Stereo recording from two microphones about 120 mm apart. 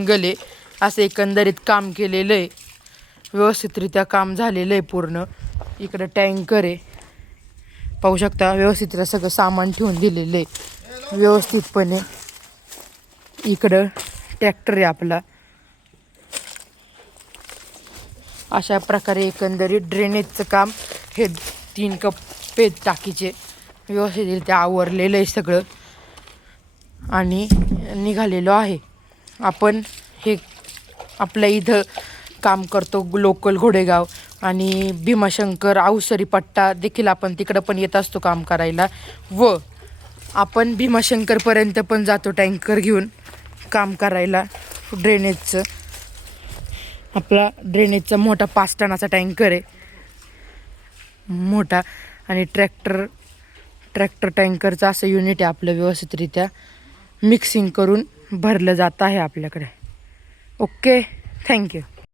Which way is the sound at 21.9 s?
15° left (ahead or behind).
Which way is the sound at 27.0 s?
Centre (ahead or behind).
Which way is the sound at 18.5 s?
45° right (ahead or behind).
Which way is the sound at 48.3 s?
40° right (ahead or behind).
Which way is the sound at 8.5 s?
25° right (ahead or behind).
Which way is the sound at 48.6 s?
15° right (ahead or behind).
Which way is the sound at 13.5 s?
25° right (ahead or behind).